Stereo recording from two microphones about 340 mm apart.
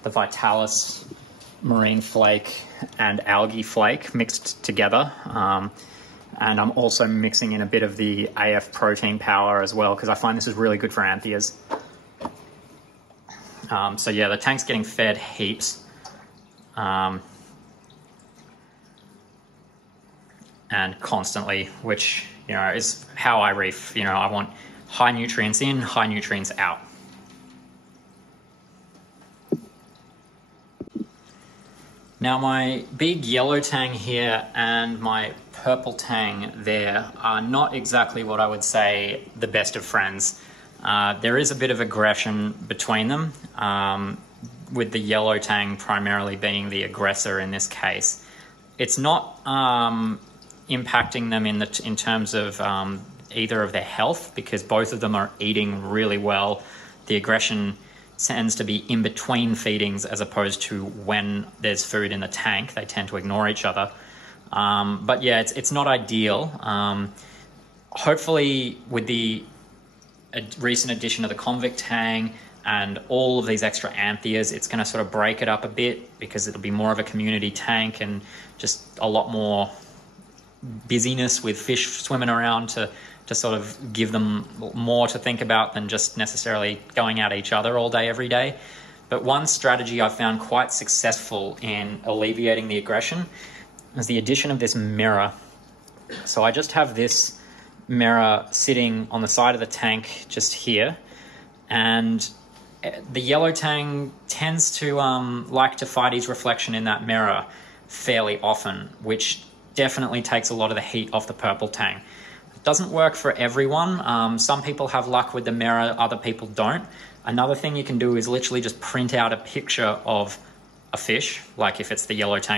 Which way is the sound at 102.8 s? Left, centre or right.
Centre.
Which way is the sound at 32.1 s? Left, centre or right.
Centre.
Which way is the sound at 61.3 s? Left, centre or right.
Centre.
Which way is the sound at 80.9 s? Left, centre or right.
Centre.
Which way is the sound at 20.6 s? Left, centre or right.
Centre.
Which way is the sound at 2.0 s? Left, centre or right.
Centre.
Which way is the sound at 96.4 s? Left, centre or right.
Centre.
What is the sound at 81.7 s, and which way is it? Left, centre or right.
Speech, centre.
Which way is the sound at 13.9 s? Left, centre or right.
Centre.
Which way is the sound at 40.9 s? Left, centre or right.
Centre.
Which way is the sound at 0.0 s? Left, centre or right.
Centre.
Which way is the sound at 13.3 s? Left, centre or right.
Centre.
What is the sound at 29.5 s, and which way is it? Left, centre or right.
Drip, centre.